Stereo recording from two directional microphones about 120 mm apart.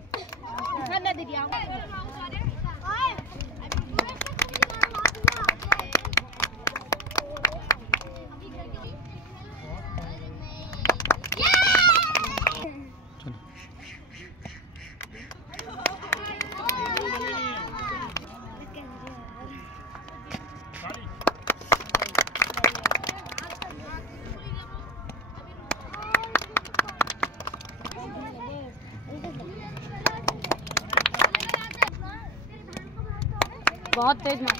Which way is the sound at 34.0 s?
30° left (ahead or behind).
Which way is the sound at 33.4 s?
10° left (ahead or behind).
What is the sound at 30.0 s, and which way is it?
Chop, 25° left (ahead or behind).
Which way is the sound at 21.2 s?
20° left (ahead or behind).